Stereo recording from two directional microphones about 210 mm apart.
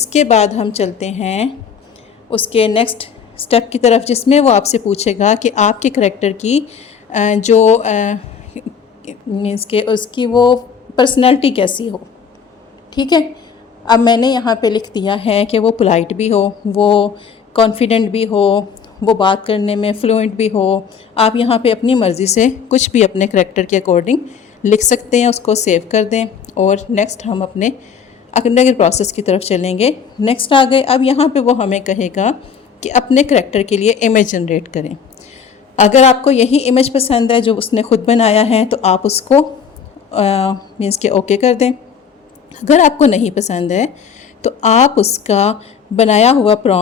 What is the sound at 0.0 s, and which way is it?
A woman's voice, 30° left (ahead or behind).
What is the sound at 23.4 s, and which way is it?
A woman's voice, 35° left (ahead or behind).